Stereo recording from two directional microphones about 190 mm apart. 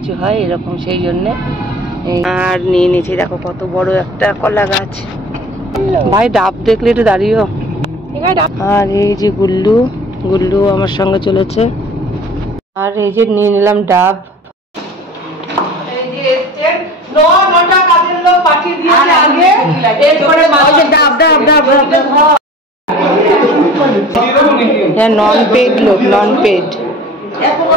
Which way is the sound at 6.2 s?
Centre (ahead or behind).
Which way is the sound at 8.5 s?
15° left (ahead or behind).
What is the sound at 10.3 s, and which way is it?
Speech, 20° left (ahead or behind).